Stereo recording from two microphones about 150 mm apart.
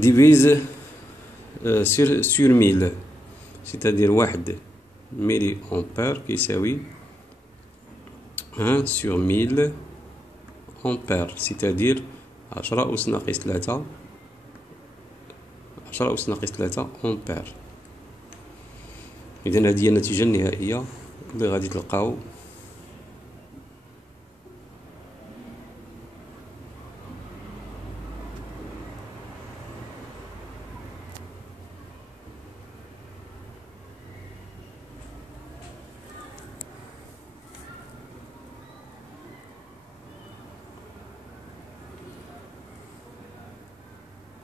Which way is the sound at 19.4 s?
15° left (ahead or behind).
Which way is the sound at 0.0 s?
15° left (ahead or behind).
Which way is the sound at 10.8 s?
10° left (ahead or behind).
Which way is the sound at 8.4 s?
10° left (ahead or behind).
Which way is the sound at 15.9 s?
15° left (ahead or behind).